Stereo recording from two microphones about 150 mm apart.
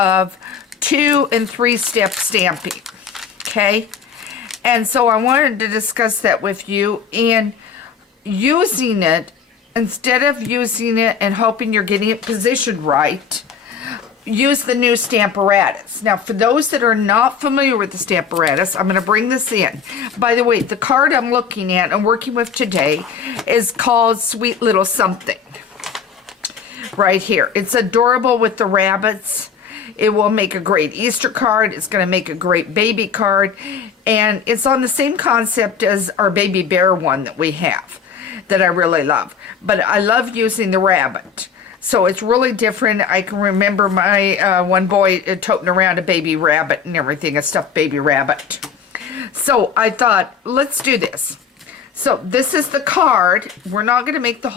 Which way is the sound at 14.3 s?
10° right (ahead or behind).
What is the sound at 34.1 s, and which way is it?
Speech, 10° right (ahead or behind).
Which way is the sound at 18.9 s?
25° right (ahead or behind).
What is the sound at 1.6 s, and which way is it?
Speech, 10° right (ahead or behind).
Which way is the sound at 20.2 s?
10° right (ahead or behind).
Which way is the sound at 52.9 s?
10° right (ahead or behind).